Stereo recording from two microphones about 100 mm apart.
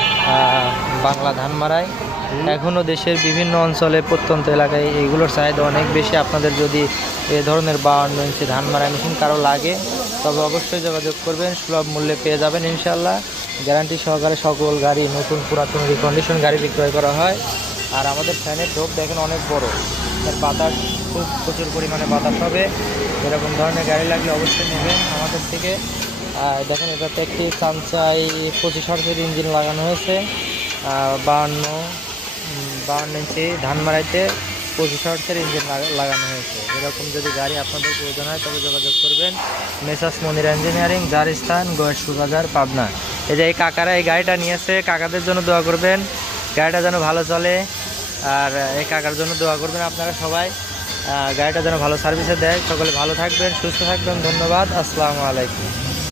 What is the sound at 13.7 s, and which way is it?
Speech, 40° right (ahead or behind).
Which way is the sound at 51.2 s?
10° right (ahead or behind).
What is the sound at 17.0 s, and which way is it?
Speech, 40° right (ahead or behind).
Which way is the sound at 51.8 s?
15° right (ahead or behind).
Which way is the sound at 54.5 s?
25° right (ahead or behind).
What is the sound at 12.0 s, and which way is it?
Speech, 15° right (ahead or behind).